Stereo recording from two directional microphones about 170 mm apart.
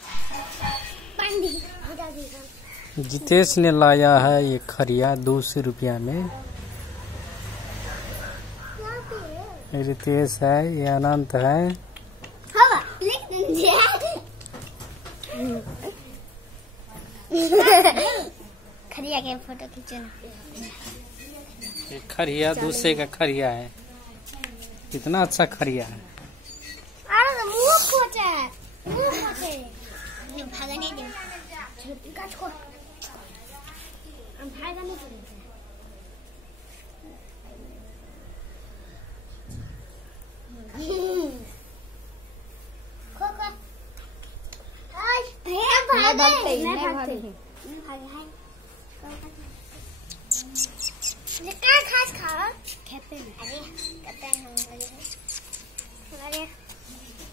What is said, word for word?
जितेश ने लाया है ये खरिया दो सौ रुपया में। रितेश है, ये अनंत है। खरिया के फोटो खींचना। ये खरिया दूसरे का खरिया है। कितना अच्छा खरिया है। अरे मुंह खोटे है, मुंह खोटे। ये भागने दे। काट को। हम भागने दे। को को। आज मैं भागते, मैं भागते। मैं भागे है। ये क्या खास खा? खेते में। अरे कहते हैं हम अरे। अरे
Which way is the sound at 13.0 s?
40° right (ahead or behind).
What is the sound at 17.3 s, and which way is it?
Laughter, 15° right (ahead or behind).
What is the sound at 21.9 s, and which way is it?
A woman's voice, centre (ahead or behind).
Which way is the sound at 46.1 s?
35° right (ahead or behind).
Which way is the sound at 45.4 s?
35° right (ahead or behind).